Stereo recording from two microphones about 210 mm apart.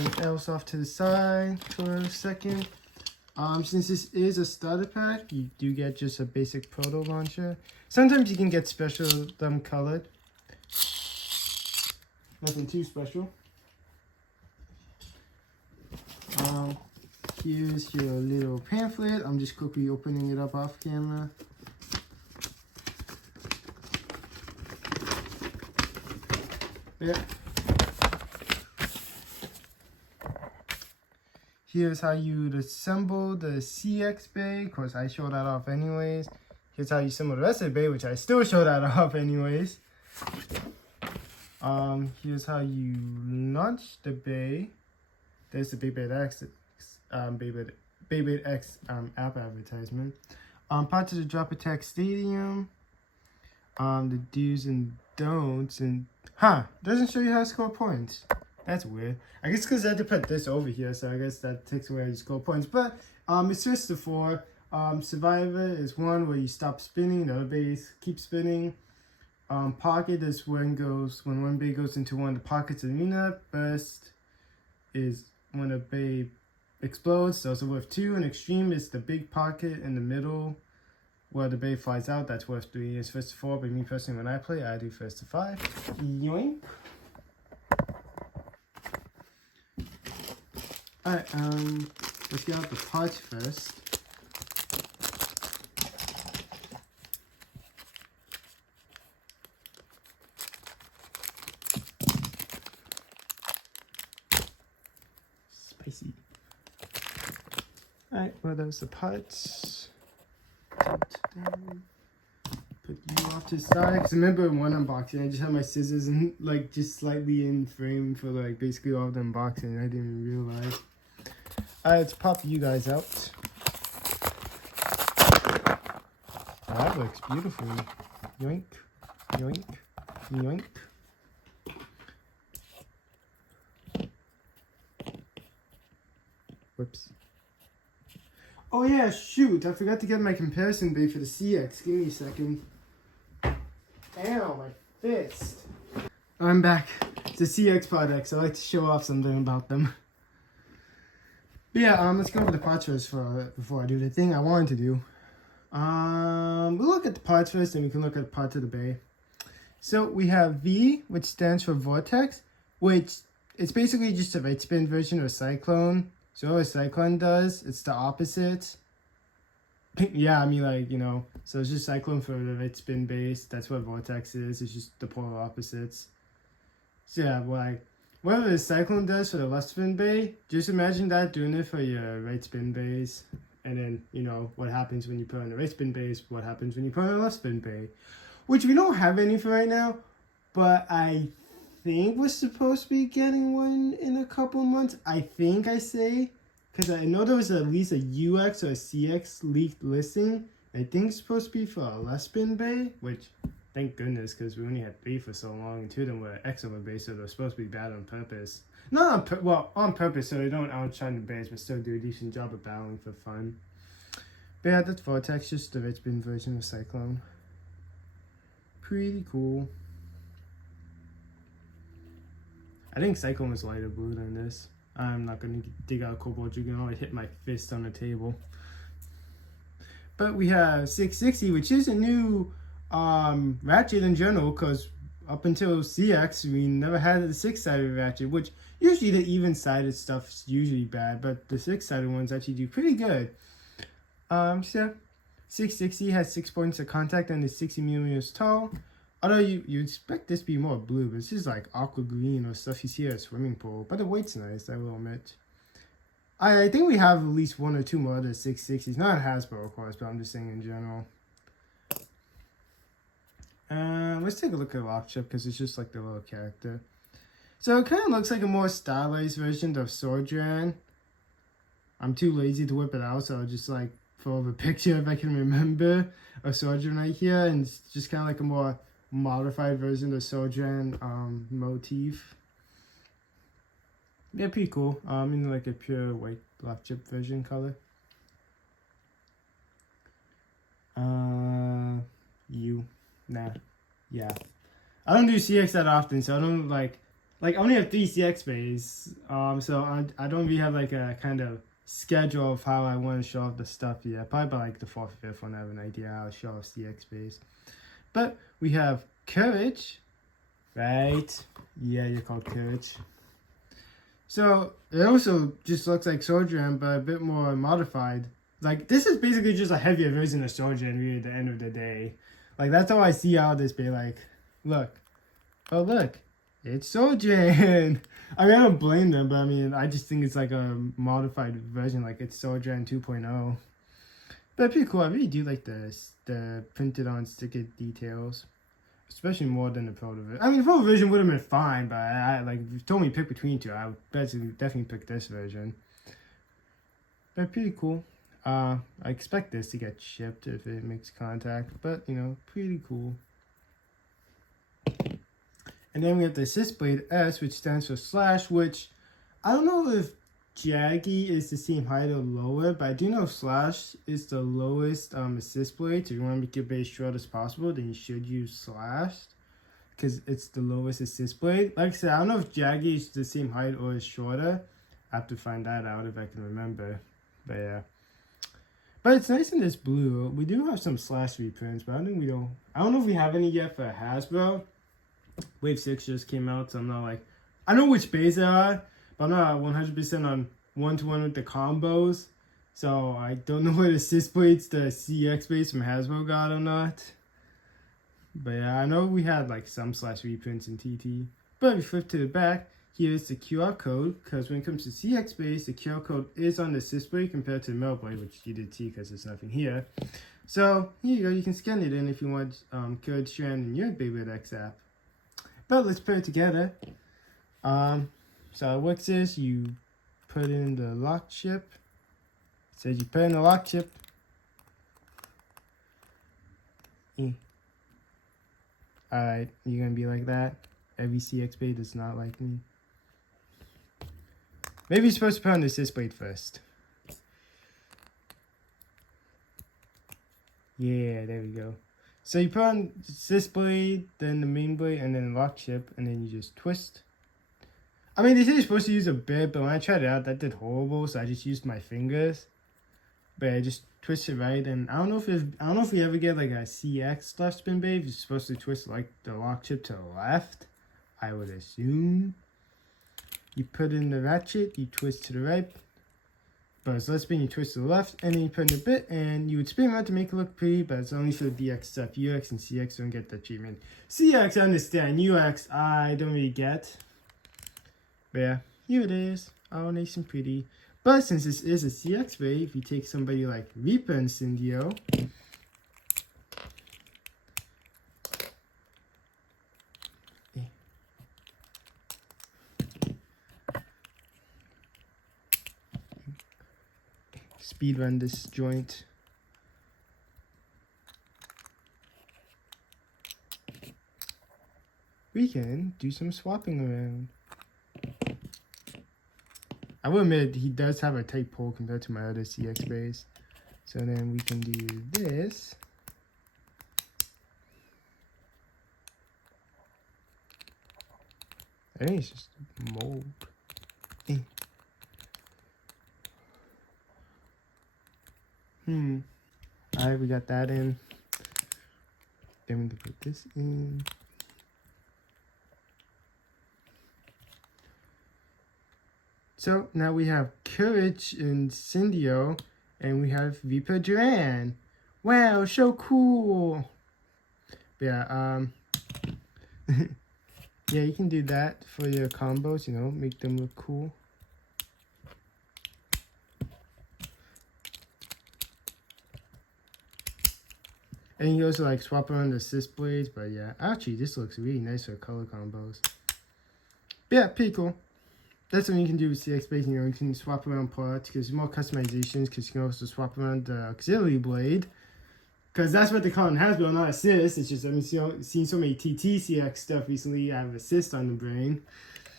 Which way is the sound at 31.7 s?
Centre (ahead or behind).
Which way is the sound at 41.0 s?
Centre (ahead or behind).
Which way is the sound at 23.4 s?
15° right (ahead or behind).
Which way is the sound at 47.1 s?
5° left (ahead or behind).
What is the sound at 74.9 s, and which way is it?
Speech, 5° left (ahead or behind).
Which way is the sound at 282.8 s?
15° left (ahead or behind).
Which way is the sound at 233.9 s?
10° left (ahead or behind).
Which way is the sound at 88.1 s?
35° left (ahead or behind).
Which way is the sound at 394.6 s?
30° left (ahead or behind).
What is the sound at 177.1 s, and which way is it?
Speech, 10° left (ahead or behind).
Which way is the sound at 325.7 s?
5° left (ahead or behind).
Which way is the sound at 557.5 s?
Centre (ahead or behind).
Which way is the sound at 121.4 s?
Centre (ahead or behind).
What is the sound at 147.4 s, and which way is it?
Speech, 15° left (ahead or behind).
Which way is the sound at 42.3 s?
5° left (ahead or behind).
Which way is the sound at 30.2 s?
35° left (ahead or behind).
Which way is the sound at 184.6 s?
15° left (ahead or behind).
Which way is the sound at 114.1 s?
5° left (ahead or behind).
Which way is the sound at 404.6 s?
25° left (ahead or behind).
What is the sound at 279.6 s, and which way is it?
Speech, centre (ahead or behind).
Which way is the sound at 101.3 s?
Centre (ahead or behind).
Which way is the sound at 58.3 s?
35° left (ahead or behind).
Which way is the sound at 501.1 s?
10° right (ahead or behind).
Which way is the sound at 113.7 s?
25° left (ahead or behind).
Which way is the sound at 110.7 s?
30° left (ahead or behind).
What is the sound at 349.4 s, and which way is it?
Speech, 10° left (ahead or behind).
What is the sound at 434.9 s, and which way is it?
Speech, centre (ahead or behind).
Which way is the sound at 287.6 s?
10° left (ahead or behind).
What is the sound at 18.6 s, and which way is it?
Speech, 10° left (ahead or behind).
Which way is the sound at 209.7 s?
5° left (ahead or behind).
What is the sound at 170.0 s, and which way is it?
Speech, 10° left (ahead or behind).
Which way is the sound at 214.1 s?
10° left (ahead or behind).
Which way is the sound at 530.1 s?
10° left (ahead or behind).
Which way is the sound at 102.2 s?
Centre (ahead or behind).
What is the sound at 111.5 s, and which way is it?
Speech, 35° left (ahead or behind).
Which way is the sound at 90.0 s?
35° right (ahead or behind).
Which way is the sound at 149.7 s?
5° left (ahead or behind).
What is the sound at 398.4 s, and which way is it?
Speech, 10° left (ahead or behind).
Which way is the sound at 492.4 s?
15° right (ahead or behind).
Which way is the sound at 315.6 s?
5° left (ahead or behind).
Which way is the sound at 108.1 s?
15° left (ahead or behind).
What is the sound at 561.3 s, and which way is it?
Speech, 5° left (ahead or behind).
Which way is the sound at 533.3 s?
15° left (ahead or behind).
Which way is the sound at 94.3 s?
15° right (ahead or behind).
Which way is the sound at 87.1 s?
30° left (ahead or behind).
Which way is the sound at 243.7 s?
10° left (ahead or behind).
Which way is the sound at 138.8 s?
15° left (ahead or behind).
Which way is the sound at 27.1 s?
Centre (ahead or behind).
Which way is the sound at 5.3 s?
Centre (ahead or behind).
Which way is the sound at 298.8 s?
30° left (ahead or behind).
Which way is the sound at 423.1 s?
10° left (ahead or behind).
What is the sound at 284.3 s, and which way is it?
Speech, 10° left (ahead or behind).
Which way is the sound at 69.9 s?
10° left (ahead or behind).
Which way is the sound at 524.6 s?
15° right (ahead or behind).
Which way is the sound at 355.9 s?
10° left (ahead or behind).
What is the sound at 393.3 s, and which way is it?
Speech, 10° left (ahead or behind).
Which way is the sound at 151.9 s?
5° left (ahead or behind).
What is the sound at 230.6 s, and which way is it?
Speech, 10° left (ahead or behind).